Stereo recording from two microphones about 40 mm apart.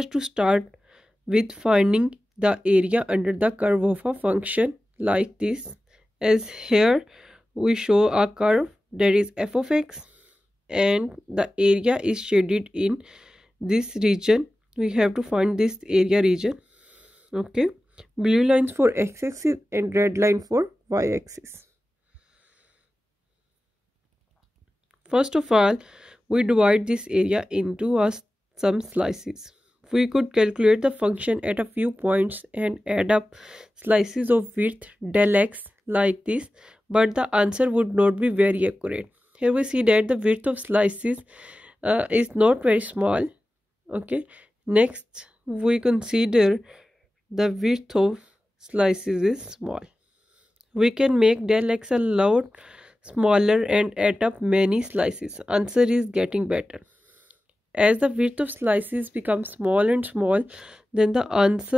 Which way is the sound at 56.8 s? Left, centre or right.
Right.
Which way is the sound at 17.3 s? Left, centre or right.
Centre.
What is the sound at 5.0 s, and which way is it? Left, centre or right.
Speech, right.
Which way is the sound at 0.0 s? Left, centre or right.
Centre.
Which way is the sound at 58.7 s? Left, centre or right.
Right.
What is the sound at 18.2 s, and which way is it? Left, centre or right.
Speech, centre.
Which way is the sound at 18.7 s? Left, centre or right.
Right.